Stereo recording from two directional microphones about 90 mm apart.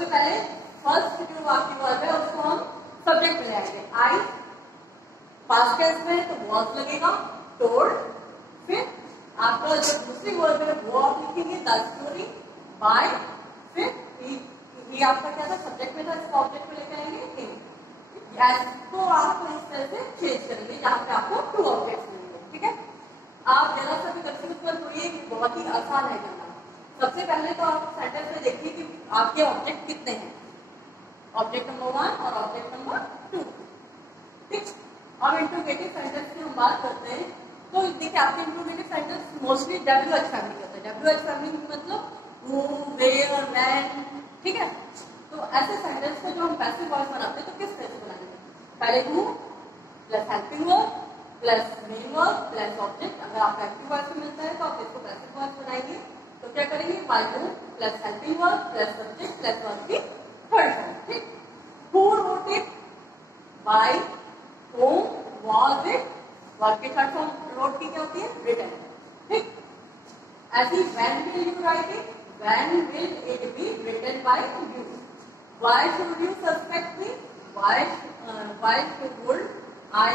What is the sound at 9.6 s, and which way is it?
Speech, 30° left (ahead or behind).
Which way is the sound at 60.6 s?
35° right (ahead or behind).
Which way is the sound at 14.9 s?
30° left (ahead or behind).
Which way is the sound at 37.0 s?
30° left (ahead or behind).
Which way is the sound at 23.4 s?
30° left (ahead or behind).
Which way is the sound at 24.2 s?
35° right (ahead or behind).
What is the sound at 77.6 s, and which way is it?
A woman's voice, 30° left (ahead or behind).